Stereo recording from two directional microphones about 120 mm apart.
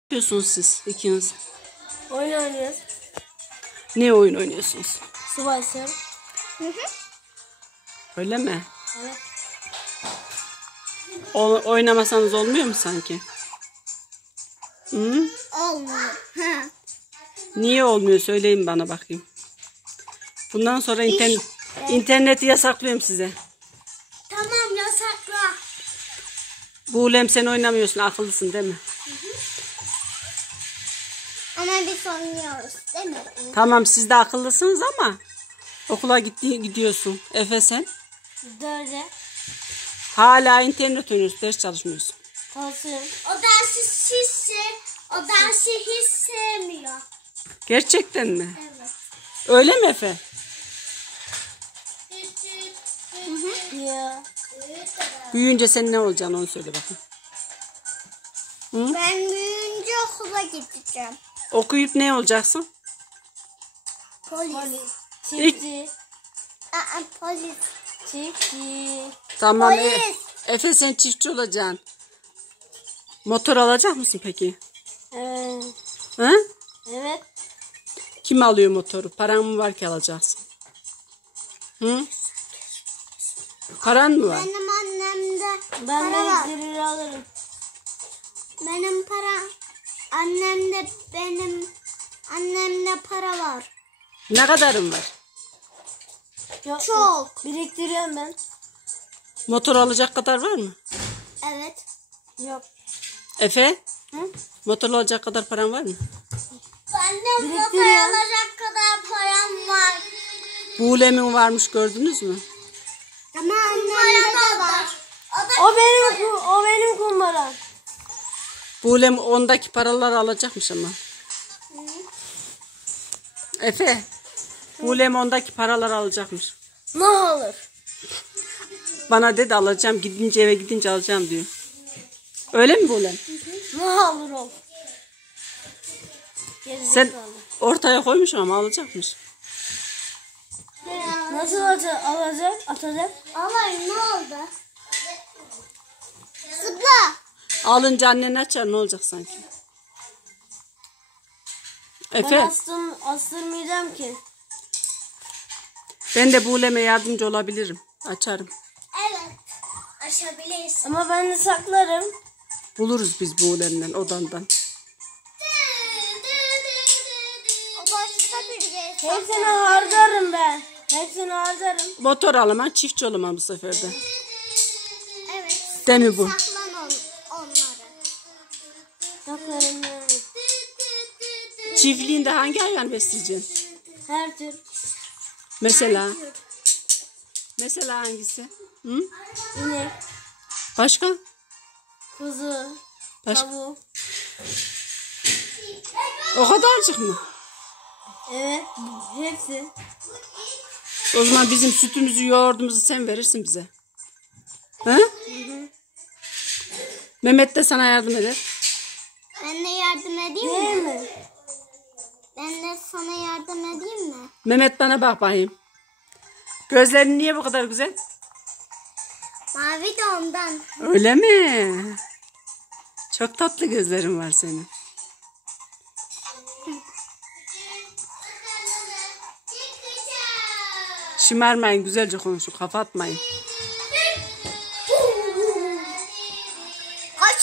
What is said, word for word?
Ne yapıyorsunuz siz ikiniz? Oyun oynuyoruz. Ne oyun oynuyorsunuz? Subway. Hı hı. Öyle mi? Evet. O, oynamasanız olmuyor mu sanki? Hı? Olmuyor. Ha. Niye olmuyor? Söyleyin bana bakayım. Bundan sonra internet, evet. interneti yasaklıyorum size. Tamam, yasakla. Buğlem sen oynamıyorsun, akıllısın değil mi? Hı hı. Ama biz oynuyoruz değil mi? Tamam, siz de akıllısınız ama okula gitti, gidiyorsun. Efe sen? Dörde. Hala internet oynuyorsun, ders çalışmıyorsun. Olsun. O dersi hiç, o dersi hiç sevmiyor. Gerçekten mi? Evet. Öyle mi Efe? Hı hı. Büyüyünce sen ne olacaksın onu söyle bakayım. Hı? Ben büyüyünce okula gideceğim. Okuyup ne olacaksın? Polis. Çiftçi. Aa, polis. Çiftçi. Tamam. Polis. E Efe sen çiftçi olacaksın. Motor alacak mısın peki? Evet. Hı? Evet. Kim alıyor motoru? Paran mı var ki alacaksın? Hı? Paran mı var? Benim annemde ben para var. Alırım. Benim para annemde benim annemde para var. Ne kadarım var? Yok, çok. Biriktiriyorum ben. Motor alacak kadar var mı? Evet. Yok. Efe? Hı? Motor alacak kadar paran var mı? Bende motor alacak kadar param var. Buğlem'in varmış, gördünüz mü? Ama annemde de var. O, o benim o benim kumbaram. Buğlem ondaki paraları alacakmış ama. Hı? Efe. Buğlem ondaki paraları alacakmış. Ne olur? Bana dedi alacağım, gidince eve gidince alacağım diyor. Öyle mi Buğlem? Ne olur ol. Sen ortaya koymuş ama alacakmış. Nasıl alacak? Alacak? Atacak? Alayım, ne oldu? Zıpla. Alınca annen açar, ne olacak sanki? Efe. Ben astım, astırmayacağım ki. Ben de Buğlem'e yardımcı olabilirim. Açarım. Evet. Açabilirsin. Ama ben de saklarım. Buluruz biz Buğlem'den, odandan. O başka bir hepsini harcarım ben. Hepsini harcarım. Motor alamam, çiftçi olamam bu seferde. Evet. Değil mi bu? Saklan on, onları. Saklarım ben. Çiftliğinde hangi hayvan besleyeceksin? Her tür. Mesela? Her tür. Mesela hangisi? Hı? İnek. Başka? Kuzu. Başka? Tavuk. O kadarcık mı? Evet. Hepsi. O zaman bizim sütümüzü, yoğurdumuzu sen verirsin bize. Hı? Hı hı. Mehmet de sana yardım eder. Ben de yardım edeyim Değil mi? mi? Ben de sana yardım edeyim mi? Mehmet bana bak bakayım. Gözlerin niye bu kadar güzel? Mavi de ondan. Öyle mi? Çok tatlı gözlerin var senin. Şımarmayın, güzelce konuşun, kafa atmayın.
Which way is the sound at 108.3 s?
5° right (ahead or behind).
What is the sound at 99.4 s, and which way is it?
A woman's voice, 60° left (ahead or behind).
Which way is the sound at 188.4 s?
90° left.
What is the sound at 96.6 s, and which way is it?
A child's voice, 15° right (ahead or behind).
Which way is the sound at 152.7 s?
5° right (ahead or behind).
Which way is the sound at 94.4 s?
45° left (ahead or behind).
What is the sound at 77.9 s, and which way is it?
Speech, 50° left (ahead or behind).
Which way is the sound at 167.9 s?
Centre (ahead or behind).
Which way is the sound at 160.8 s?
15° left (ahead or behind).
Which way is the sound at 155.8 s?
20° left (ahead or behind).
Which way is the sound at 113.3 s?
15° right (ahead or behind).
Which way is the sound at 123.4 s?
30° left (ahead or behind).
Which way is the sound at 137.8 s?
40° left (ahead or behind).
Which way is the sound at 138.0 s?
60° left (ahead or behind).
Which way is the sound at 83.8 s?
55° left (ahead or behind).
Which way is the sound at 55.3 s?
35° left (ahead or behind).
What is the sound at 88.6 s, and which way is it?
Child singing, 30° right (ahead or behind).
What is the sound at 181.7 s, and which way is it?
A woman's voice, 70° left (ahead or behind).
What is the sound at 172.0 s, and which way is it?
Speech, 70° left (ahead or behind).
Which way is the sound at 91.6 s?
35° right (ahead or behind).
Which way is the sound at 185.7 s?
70° left (ahead or behind).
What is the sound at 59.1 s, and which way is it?
A child's voice, 20° right (ahead or behind).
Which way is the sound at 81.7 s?
70° left (ahead or behind).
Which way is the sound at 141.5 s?
5° right (ahead or behind).